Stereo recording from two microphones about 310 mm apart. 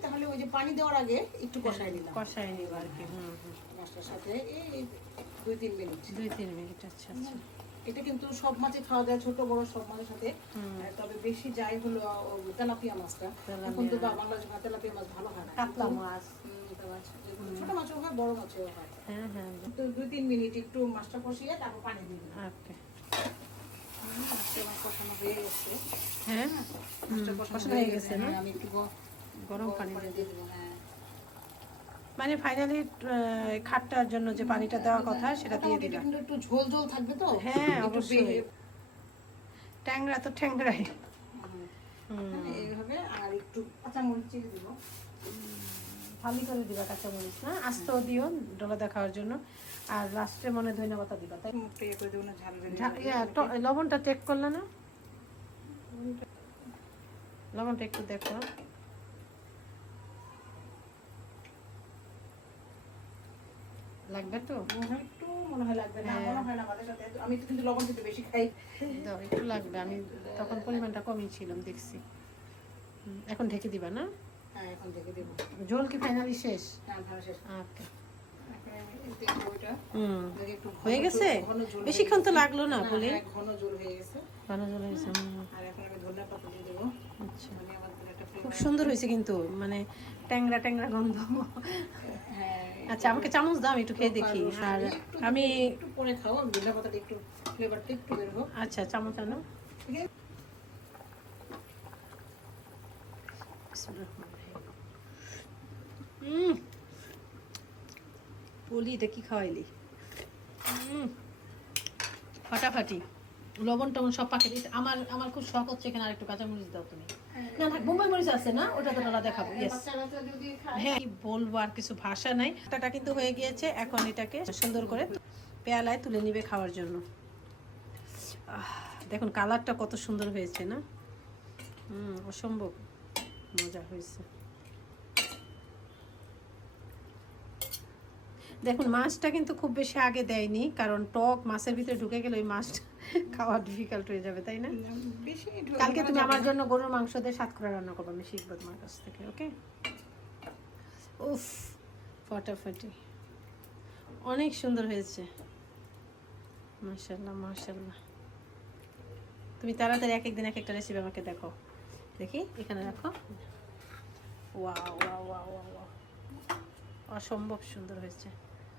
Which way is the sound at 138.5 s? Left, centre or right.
Centre.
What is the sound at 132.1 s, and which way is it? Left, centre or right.
A woman's voice, centre.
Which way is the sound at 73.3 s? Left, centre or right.
Centre.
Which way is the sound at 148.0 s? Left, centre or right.
Centre.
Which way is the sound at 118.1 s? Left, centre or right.
Centre.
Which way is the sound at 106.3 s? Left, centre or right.
Centre.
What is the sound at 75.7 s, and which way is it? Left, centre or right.
A woman's voice, centre.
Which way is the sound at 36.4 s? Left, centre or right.
Left.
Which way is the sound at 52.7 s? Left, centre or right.
Centre.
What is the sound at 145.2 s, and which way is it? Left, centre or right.
A woman's voice, left.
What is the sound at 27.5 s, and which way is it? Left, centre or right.
A woman's voice, centre.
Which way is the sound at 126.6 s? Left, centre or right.
Centre.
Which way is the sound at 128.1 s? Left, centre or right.
Centre.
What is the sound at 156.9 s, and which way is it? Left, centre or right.
A woman's voice, centre.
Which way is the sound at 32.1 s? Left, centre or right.
Centre.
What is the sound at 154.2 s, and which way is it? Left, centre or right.
A woman's voice, centre.